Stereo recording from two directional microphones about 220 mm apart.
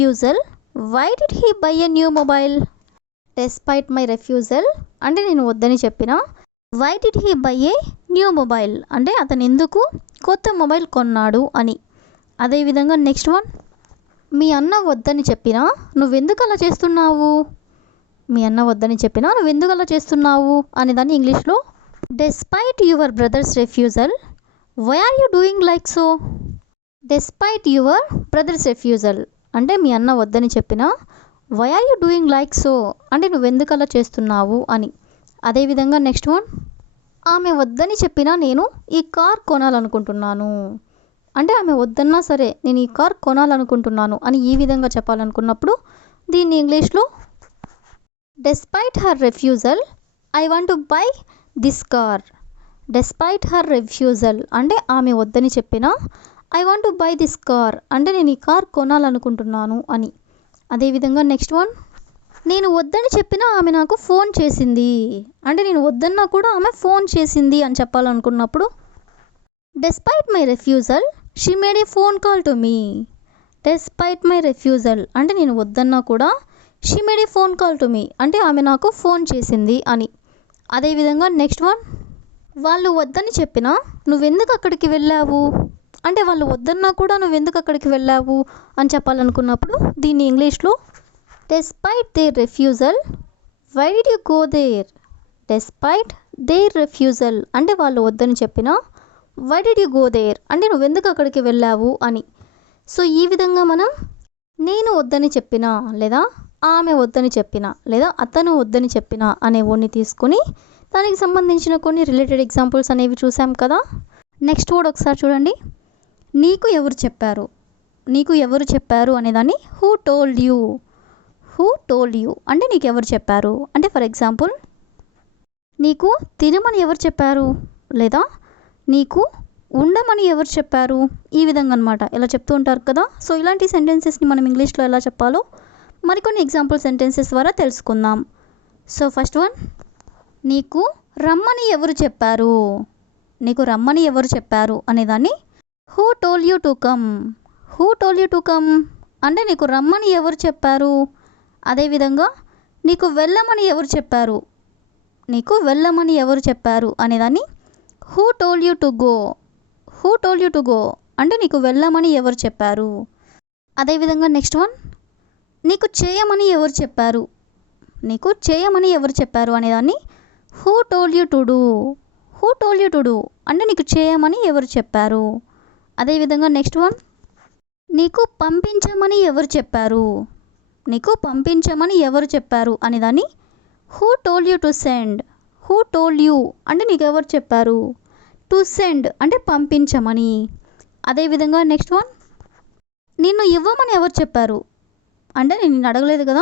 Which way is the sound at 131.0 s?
45° left (ahead or behind).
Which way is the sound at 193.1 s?
45° left (ahead or behind).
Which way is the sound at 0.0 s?
45° left (ahead or behind).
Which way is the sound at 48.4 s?
40° left (ahead or behind).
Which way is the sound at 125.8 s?
45° left (ahead or behind).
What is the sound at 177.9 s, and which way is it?
A woman's voice, 45° left (ahead or behind).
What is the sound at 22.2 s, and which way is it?
A woman's voice, 45° left (ahead or behind).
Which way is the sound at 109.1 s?
45° left (ahead or behind).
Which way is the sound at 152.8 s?
45° left (ahead or behind).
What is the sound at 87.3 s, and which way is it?
Speech, 50° left (ahead or behind).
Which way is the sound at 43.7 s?
40° left (ahead or behind).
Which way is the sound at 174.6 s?
45° left (ahead or behind).